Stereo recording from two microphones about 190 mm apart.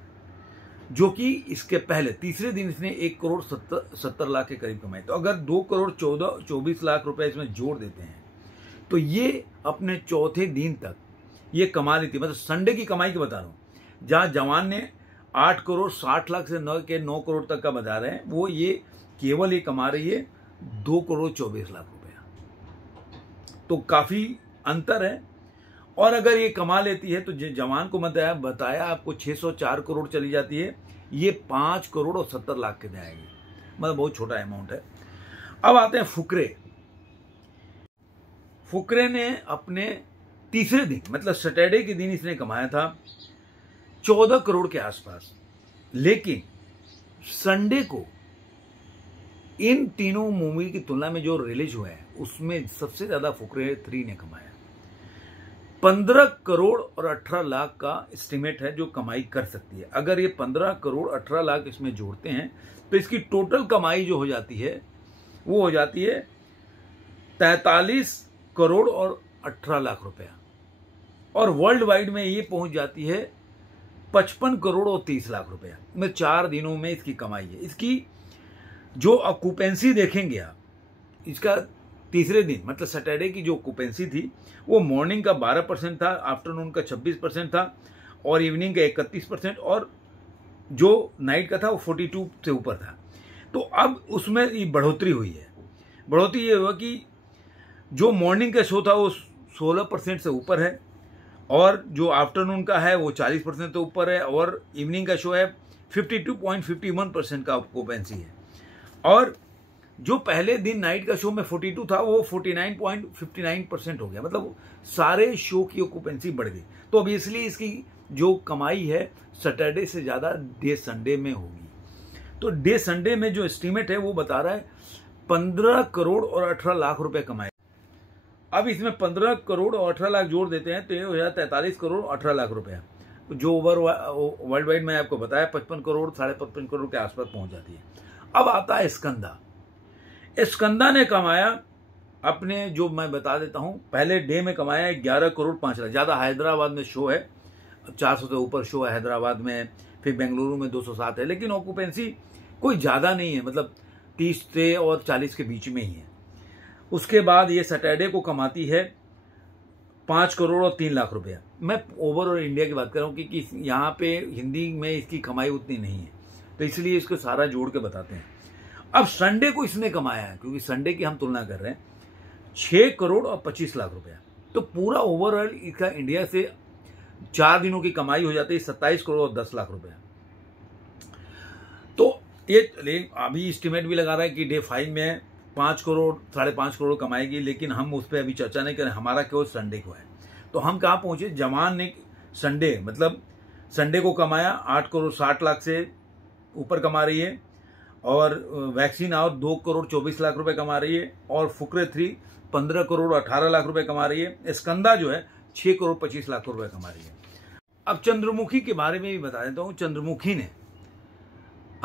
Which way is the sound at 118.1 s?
10° right (ahead or behind).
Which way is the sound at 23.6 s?
10° right (ahead or behind).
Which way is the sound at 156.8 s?
15° right (ahead or behind).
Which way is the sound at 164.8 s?
10° right (ahead or behind).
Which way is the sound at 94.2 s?
10° right (ahead or behind).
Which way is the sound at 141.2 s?
10° right (ahead or behind).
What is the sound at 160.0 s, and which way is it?
A man's voice, 10° right (ahead or behind).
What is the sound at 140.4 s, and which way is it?
A man's voice, 10° right (ahead or behind).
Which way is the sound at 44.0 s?
5° right (ahead or behind).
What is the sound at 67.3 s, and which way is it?
Speech, 10° right (ahead or behind).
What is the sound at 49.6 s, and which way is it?
Speech, 10° right (ahead or behind).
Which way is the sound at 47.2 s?
10° right (ahead or behind).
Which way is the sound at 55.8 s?
10° right (ahead or behind).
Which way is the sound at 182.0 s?
10° right (ahead or behind).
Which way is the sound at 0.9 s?
10° right (ahead or behind).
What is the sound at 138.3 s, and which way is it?
A man's voice, 10° right (ahead or behind).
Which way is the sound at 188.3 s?
10° right (ahead or behind).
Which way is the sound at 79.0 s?
Centre (ahead or behind).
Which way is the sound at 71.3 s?
10° right (ahead or behind).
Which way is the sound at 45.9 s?
10° right (ahead or behind).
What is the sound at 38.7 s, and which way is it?
A man's voice, 10° right (ahead or behind).